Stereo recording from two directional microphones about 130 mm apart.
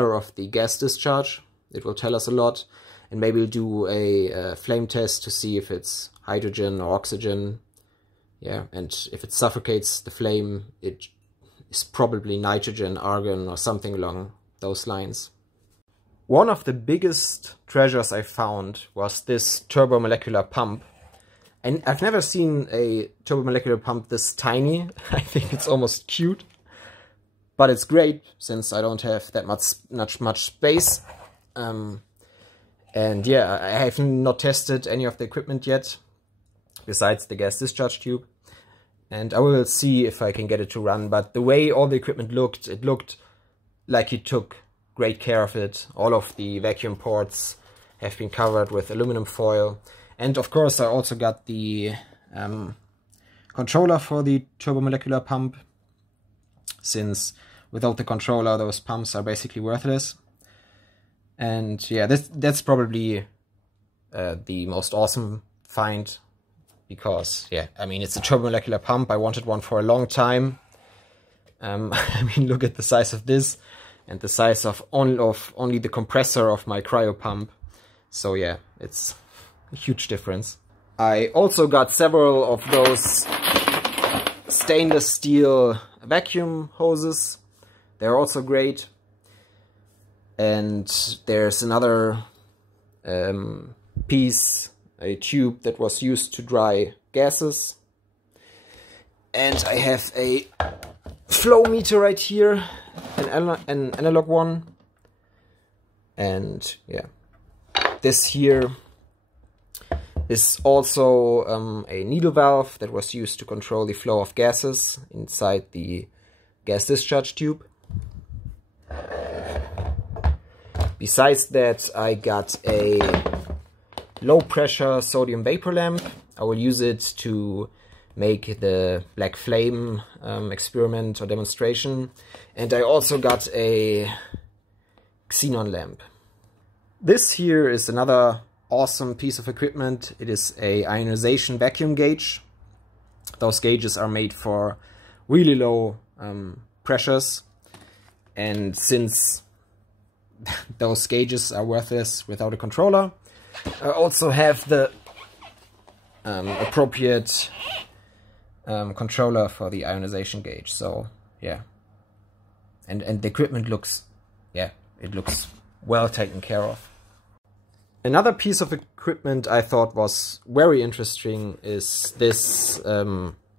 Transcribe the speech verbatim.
of the gas discharge. It will tell us a lot. And maybe we'll do a, a flame test to see if it's hydrogen or oxygen. Yeah, and if it suffocates the flame, it is probably nitrogen, argon, or something along those lines. One of the biggest treasures I found was this turbomolecular pump. And I've never seen a turbomolecular pump this tiny. I think it's almost cute. But it's great, since I don't have that much, much, much space. Um, and yeah, I have not tested any of the equipment yet, besides the gas discharge tube. And I will see if I can get it to run. But the way all the equipment looked, it looked like he took great care of it. All of the vacuum ports have been covered with aluminum foil. And of course I also got the um, controller for the turbomolecular pump, since without the controller those pumps are basically worthless. And yeah, that's, that's probably uh, the most awesome find, because yeah, I mean, it's a turbomolecular pump. I wanted one for a long time. Um, I mean, look at the size of this and the size of, on, of only the compressor of my cryo pump. So yeah, it's a huge difference. I also got several of those stainless steel vacuum hoses. They're also great. And there's another um, piece, a tube that was used to dry gases. And I have a flow meter right here, an, an analog one. And yeah, this here is also um, a needle valve that was used to control the flow of gases inside the gas discharge tube. Besides that, I got a low pressure sodium vapor lamp. I will use it to make the black flame um, experiment or demonstration. And I also got a xenon lamp. This here is another awesome piece of equipment. It is a ionization vacuum gauge. Those gauges are made for really low um, pressures. And since those gauges are worthless without a controller, I also have the um, appropriate um, controller for the ionization gauge. So yeah, and and the equipment looks, yeah, it looks well taken care of. Another piece of equipment I thought was very interesting is this um,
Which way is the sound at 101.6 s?
10° left (ahead or behind).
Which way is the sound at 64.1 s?
20° left (ahead or behind).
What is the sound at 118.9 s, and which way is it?
Roar, 10° left (ahead or behind).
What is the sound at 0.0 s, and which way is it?
Speech, 25° left (ahead or behind).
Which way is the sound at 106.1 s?
25° left (ahead or behind).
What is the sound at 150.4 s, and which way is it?
Speech, 25° left (ahead or behind).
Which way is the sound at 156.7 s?
15° left (ahead or behind).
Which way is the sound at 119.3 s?
20° left (ahead or behind).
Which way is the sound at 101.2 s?
25° left (ahead or behind).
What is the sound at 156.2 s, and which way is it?
Speech, 15° left (ahead or behind).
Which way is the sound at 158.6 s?
15° left (ahead or behind).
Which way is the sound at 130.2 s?
15° left (ahead or behind).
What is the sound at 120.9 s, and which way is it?
Speech, 15° left (ahead or behind).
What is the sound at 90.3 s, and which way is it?
Speech, 25° left (ahead or behind).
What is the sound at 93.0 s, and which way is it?
Speech, 15° left (ahead or behind).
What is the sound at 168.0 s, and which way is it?
Speech, 15° left (ahead or behind).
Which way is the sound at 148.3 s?
15° left (ahead or behind).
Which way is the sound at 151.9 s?
30° left (ahead or behind).